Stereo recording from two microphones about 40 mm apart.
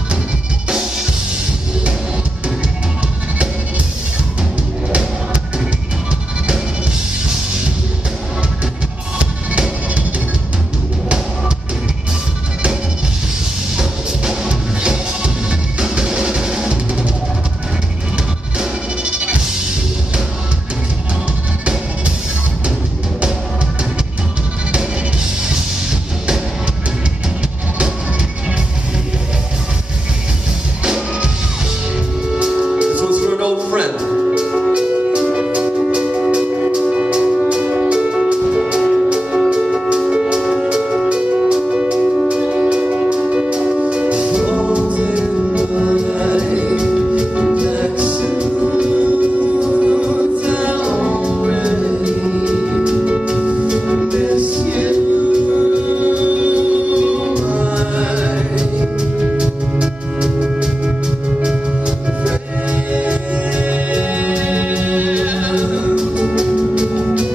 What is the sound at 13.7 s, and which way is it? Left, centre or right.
Music, centre.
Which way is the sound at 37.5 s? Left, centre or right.
Right.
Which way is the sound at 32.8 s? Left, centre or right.
Right.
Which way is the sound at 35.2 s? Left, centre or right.
Right.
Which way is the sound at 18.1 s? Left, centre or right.
Right.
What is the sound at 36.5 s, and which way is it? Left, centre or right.
Music, right.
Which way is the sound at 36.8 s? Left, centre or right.
Centre.